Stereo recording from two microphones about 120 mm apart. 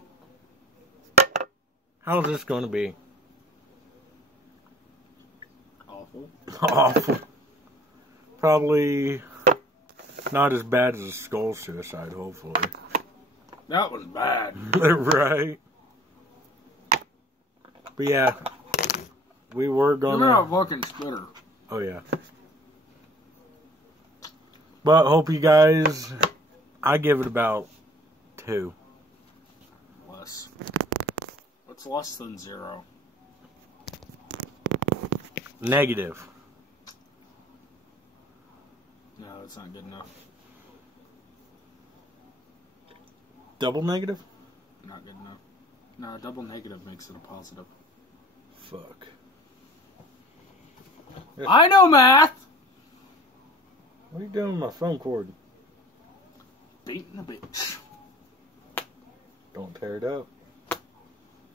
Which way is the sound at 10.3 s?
20° right (ahead or behind).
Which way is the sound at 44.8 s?
35° left (ahead or behind).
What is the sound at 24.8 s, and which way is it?
Speech, 35° right (ahead or behind).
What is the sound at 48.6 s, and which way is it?
Speech, 45° right (ahead or behind).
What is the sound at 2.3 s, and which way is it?
Speech, 5° right (ahead or behind).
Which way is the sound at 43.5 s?
35° right (ahead or behind).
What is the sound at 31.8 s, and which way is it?
Speech, 30° left (ahead or behind).